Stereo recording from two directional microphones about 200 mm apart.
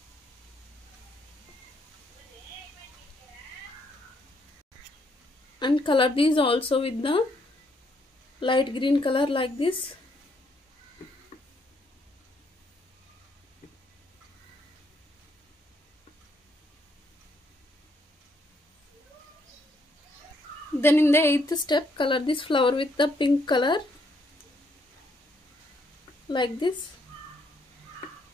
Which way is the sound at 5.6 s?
25° left (ahead or behind).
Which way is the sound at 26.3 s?
25° left (ahead or behind).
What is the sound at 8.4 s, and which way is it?
Speech, 25° left (ahead or behind).